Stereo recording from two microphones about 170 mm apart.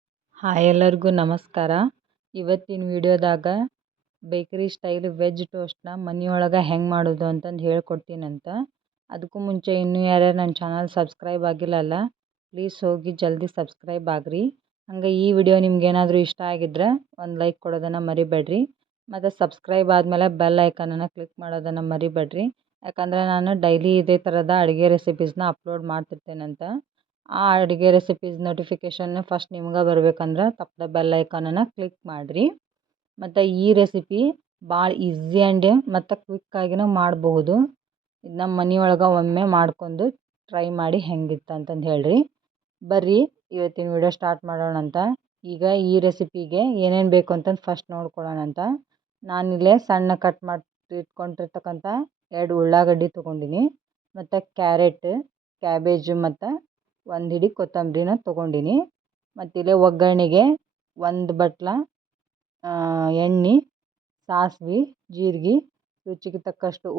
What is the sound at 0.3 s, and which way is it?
Speech, 45° right (ahead or behind).